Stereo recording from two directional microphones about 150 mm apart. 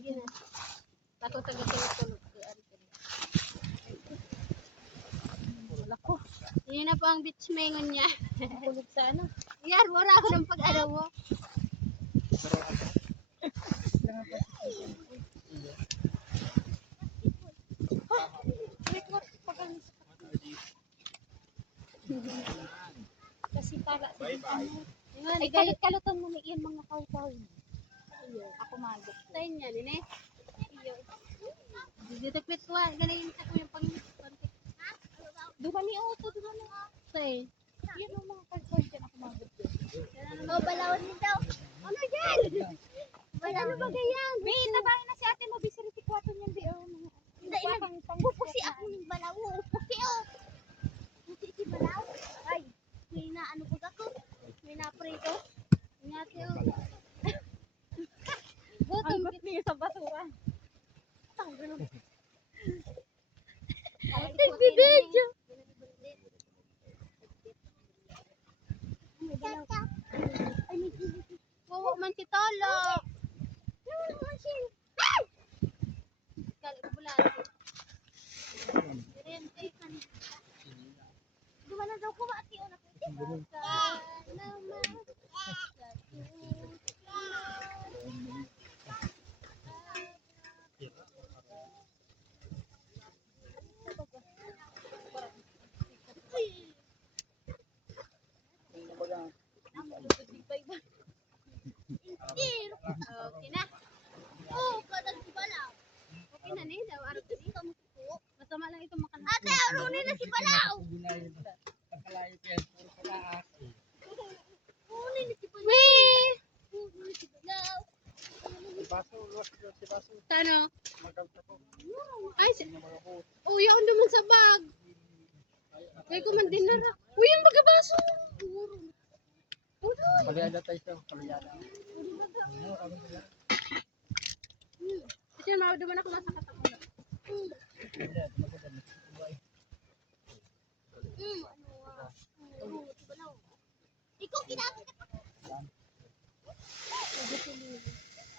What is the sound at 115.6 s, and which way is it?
Child singing, 40° right (ahead or behind).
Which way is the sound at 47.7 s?
20° right (ahead or behind).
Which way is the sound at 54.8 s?
10° right (ahead or behind).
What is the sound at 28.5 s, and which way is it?
Speech, 35° right (ahead or behind).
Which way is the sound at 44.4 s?
25° right (ahead or behind).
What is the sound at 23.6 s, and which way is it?
Speech, 35° right (ahead or behind).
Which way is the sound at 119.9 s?
75° right (ahead or behind).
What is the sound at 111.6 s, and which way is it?
Tick-tock, 40° right (ahead or behind).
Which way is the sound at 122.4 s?
80° right.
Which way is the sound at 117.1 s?
5° left (ahead or behind).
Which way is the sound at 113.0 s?
40° right (ahead or behind).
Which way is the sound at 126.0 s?
75° right (ahead or behind).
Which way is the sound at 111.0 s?
45° right (ahead or behind).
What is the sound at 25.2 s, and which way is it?
A child's voice, 20° right (ahead or behind).